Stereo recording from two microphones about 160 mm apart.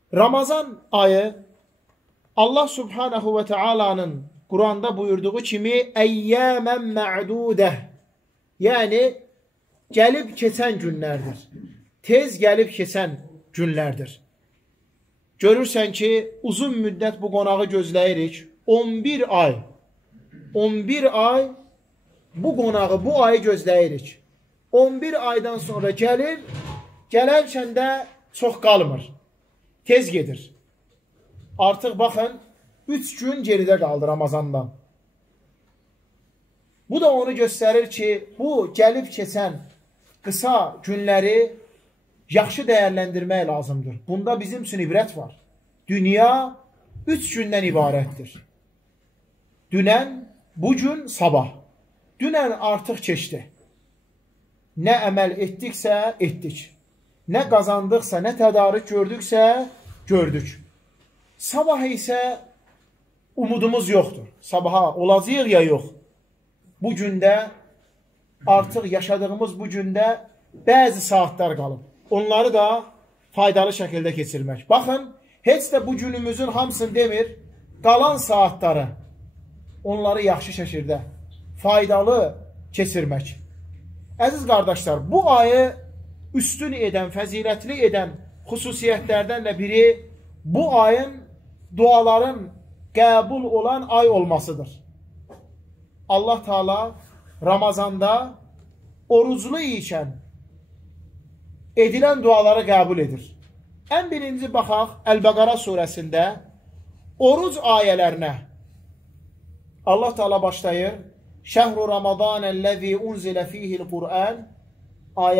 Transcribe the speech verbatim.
Ramazan ayı Allah Subhanahu ve Taala'nın Kur'an'da buyurduğu kimi eyyâmen ma'dûdeh, yani gelip keçen günlerdir. Tez gelip keçen günlerdir. Görürsən ki, uzun müddət bu qonağı gözləyirik. on bir ay. on bir ay bu qonağı, bu ayı gözləyirik. on bir aydan sonra gəlir, gələrkən də çox qalmır. Tez gedir. Artıq baxın, üç gün geridə qaldı Ramazandan. Bu da onu göstərir ki, bu gəlib keçən qısa günləri yaxşı dəyərləndirmək lazımdır. Bunda bizim üçün ibrət var. Dünya üç gündən ibarətdir. Dünən, bugün, sabah. Dünən artıq keçdi. Nə əməl etdiksə, etdik. Nə qazandıqsa, nə tədarük gördüksə, gördük. Sabah isə umudumuz yoxdur. Sabaha olacaq ya yox. Bu gündə, artıq yaşadığımız bu gündə bəzi saatlar qalıb. Onları da faydalı şəkildə keçirmək. Baxın, heç də bu günümüzün hamısını demir, qalan saatları, onları yaxşı şəkildə, faydalı keçirmək. Əziz qardaşlar, bu ayı üstün edən, fəzilətli edən xüsusiyyətlərdən də biri bu ayın duaların qəbul olan ay olmasıdır. Allah Teala Ramazanda oruclu ikən edilən duaları qəbul edir. Ən birinci baxaq Əl-Bəqara surəsində oruc ayələrinə Allah Teala başlayır. Şəhru Ramazanəl-ləzi unzilə fihil Qur'an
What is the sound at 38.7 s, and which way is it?
A woman's voice, 20° left (ahead or behind).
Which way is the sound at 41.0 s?
10° left (ahead or behind).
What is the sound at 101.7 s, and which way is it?
A man's voice, 15° left (ahead or behind).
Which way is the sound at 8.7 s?
5° left (ahead or behind).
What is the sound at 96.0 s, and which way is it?
A man's voice, 15° left (ahead or behind).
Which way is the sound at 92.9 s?
15° left (ahead or behind).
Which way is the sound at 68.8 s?
10° left (ahead or behind).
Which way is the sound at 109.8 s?
10° left (ahead or behind).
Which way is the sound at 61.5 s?
Centre (ahead or behind).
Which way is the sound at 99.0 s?
10° left (ahead or behind).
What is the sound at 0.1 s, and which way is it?
A man's voice, 10° left (ahead or behind).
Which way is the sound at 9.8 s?
15° left (ahead or behind).